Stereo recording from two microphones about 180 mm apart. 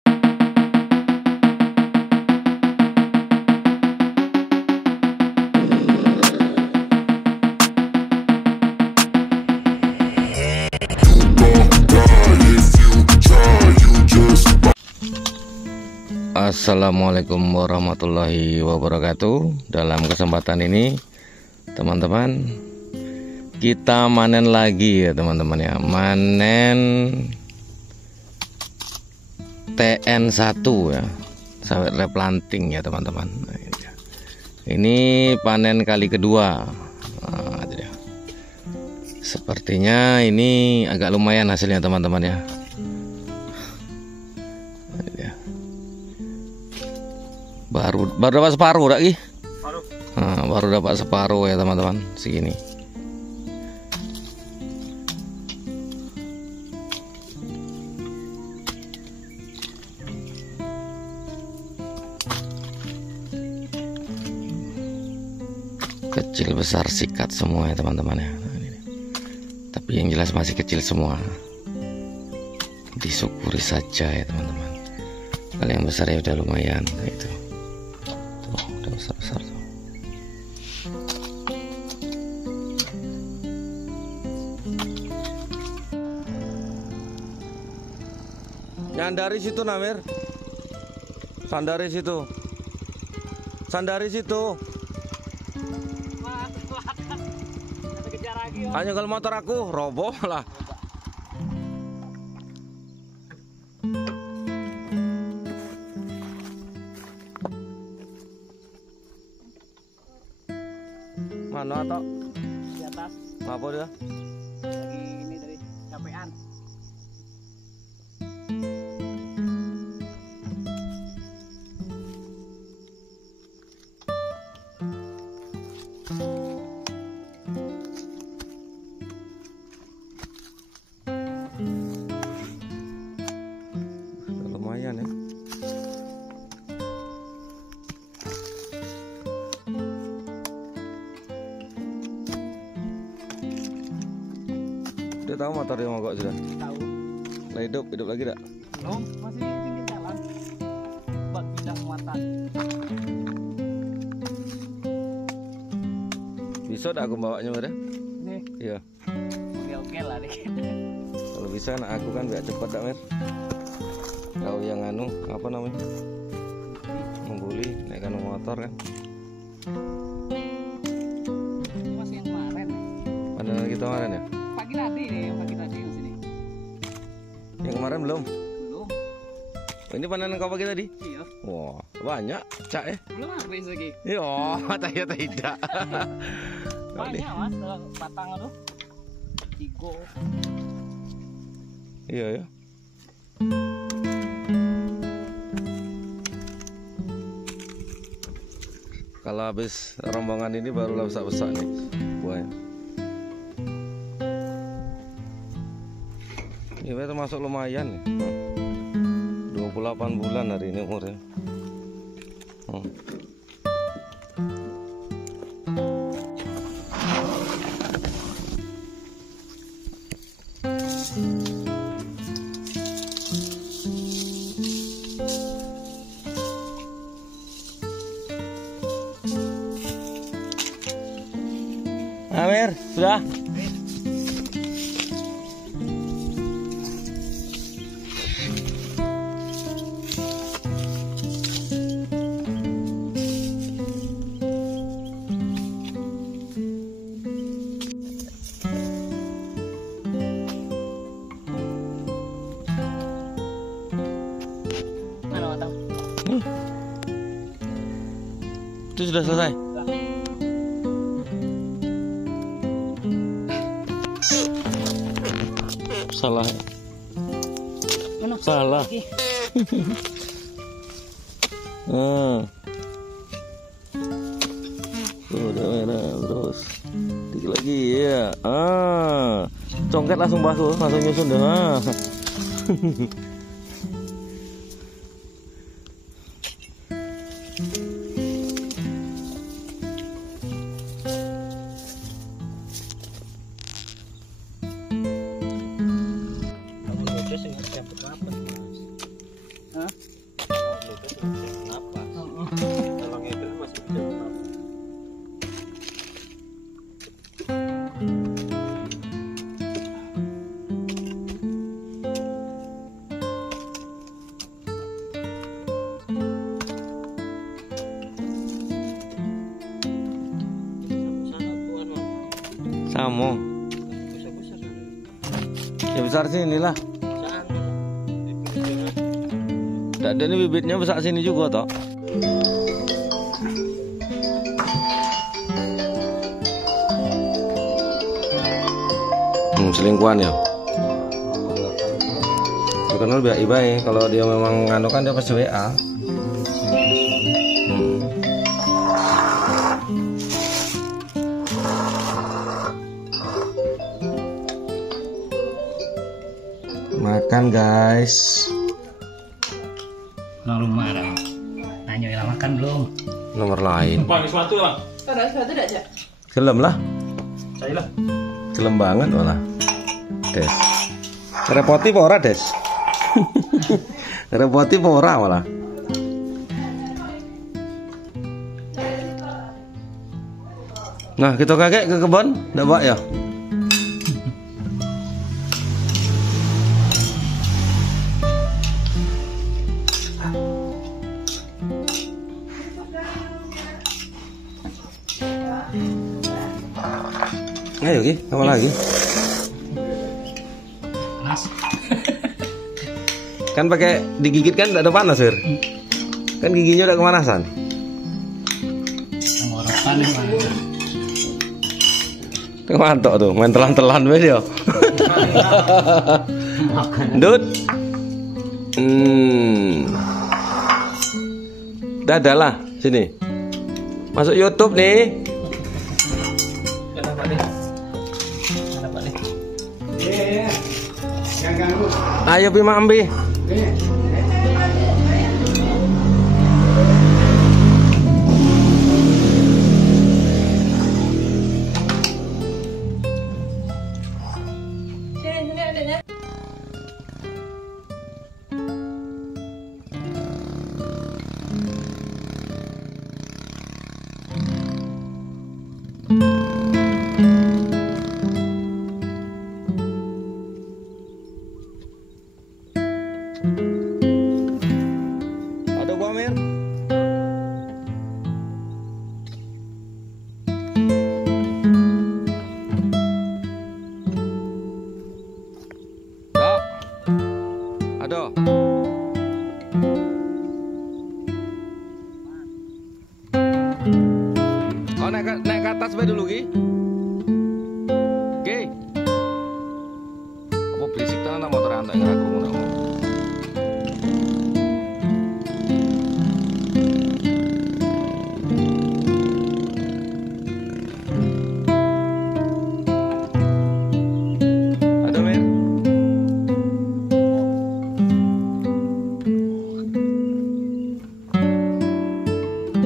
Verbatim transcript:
Assalamualaikum warahmatullahi wabarakatuh. Dalam kesempatan ini teman-teman, kita manen lagi ya teman-teman ya. Manen T N satu ya, sawit replanting ya teman-teman. Nah, ini, ini panen kali kedua. Nah, sepertinya ini agak lumayan hasilnya teman-teman ya. Baru baru dapat separuh lagi. Nah, baru dapat separuh ya teman-teman, segini. Kecil besar sikat semua ya teman-teman ya. Nah, ini. Tapi yang jelas masih kecil semua. Disyukuri saja ya teman-teman. Kalau yang besar ya udah lumayan. Nah, itu. Udah besar-besar tuh. Nyandari situ Namir. Sandari situ. Sandari situ. Hanya kalau motor aku roboh lah. Mana atau di atas? Apa dia? Lagi ini dari capean. Sudah lumayan ya. Dia tahu motornya mogok sudah? Tahu. Lah hidup, hidup lagi tak? Belum, masih pinggir jalan. Buat pindah muatan. Bisa tak aku bawanya pada? Nih. Iya. Oke-oke lah deh. Kalau bisa anak aku kan biar cepat tak Mer. Kau yang anu, apa namanya? Membuli, naikkan motor kan. Ini masih yang kemarin. Pandangan kita kemarin ya? Pagi tadi nih, yang pagi tadi di sini. Yang kemarin belum? Belum. Oh, ini panen kau pagi tadi? Iya. Wah, banyak, cak ya? Belum habis lagi. Iya, ternyata tidak. Banyak mas, batang itu. Tigo. Iya ya. Kalau habis rombongan ini barulah besar-besar nih buahnya. Ini termasuk lumayan nih. dua puluh delapan bulan hari ini umurnya. Hmm. Amir, sudah? Itu sudah selesai. Salah. Mana? Salah. Hmm. Tuh, terus dikit lagi ya. Ah, congket langsung basuh, langsung nyusun dah. Ah. Samo. Ya besar sini lah. Tak ada nih bibitnya besar sini juga toh. Hmm, selingkuhan ya. Karena lebih ibai kalau dia memang nganu kan dia pasti W A. Makan guys. Lalu marah. Nanya makan belum? Nomor lain. Bang, sesuatu bang. Ada sesuatu tidak aja? Kelem lah. Saya lah. Kelem banget malah. Des. Repoti pora des. Repoti pora malah. Nah kita kakek ke kebun, dapat ya. Ayo Ki, apa lagi? Panas. Kan pakai digigit kan tidak ada panas, Sir. Kan giginya udah kemanasan. Ngorokan mana? Tuh mantap tuh, main telan-telan dia. Dut. Hmm. Dadah lah, sini. Masuk YouTube nih. Ayo Bima ambil. Ada buah mer? Tak. Ada. Oh naik ke, naik ke atas dulu Ki. Oke. Apa berisik tanah motor antak ngerak rumah ngomong.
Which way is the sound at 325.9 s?
15° left (ahead or behind).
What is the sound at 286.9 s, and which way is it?
Music, centre (ahead or behind).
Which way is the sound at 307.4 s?
Centre (ahead or behind).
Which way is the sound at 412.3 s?
5° right (ahead or behind).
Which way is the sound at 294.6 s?
Centre (ahead or behind).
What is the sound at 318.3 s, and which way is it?
Music, 15° left (ahead or behind).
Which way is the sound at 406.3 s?
15° left (ahead or behind).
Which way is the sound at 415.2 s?
30° left (ahead or behind).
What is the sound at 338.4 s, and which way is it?
Music, 15° left (ahead or behind).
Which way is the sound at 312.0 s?
Centre (ahead or behind).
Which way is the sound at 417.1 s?
5° left (ahead or behind).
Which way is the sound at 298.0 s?
60° left (ahead or behind).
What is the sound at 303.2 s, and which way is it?
Music, 10° left (ahead or behind).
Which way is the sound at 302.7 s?
5° left (ahead or behind).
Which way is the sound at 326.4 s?
20° left (ahead or behind).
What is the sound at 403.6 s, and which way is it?
Speech, 5° left (ahead or behind).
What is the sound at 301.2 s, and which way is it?
Music, centre (ahead or behind).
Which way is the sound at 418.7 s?
5° left (ahead or behind).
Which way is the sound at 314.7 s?
Centre (ahead or behind).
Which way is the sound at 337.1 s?
35° left (ahead or behind).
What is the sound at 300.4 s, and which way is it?
Music, 30° right (ahead or behind).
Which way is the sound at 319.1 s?
Centre (ahead or behind).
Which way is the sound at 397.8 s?
15° left (ahead or behind).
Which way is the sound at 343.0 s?
5° left (ahead or behind).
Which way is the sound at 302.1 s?
15° left (ahead or behind).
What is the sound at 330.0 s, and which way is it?
Speech, 5° left (ahead or behind).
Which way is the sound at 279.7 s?
10° left (ahead or behind).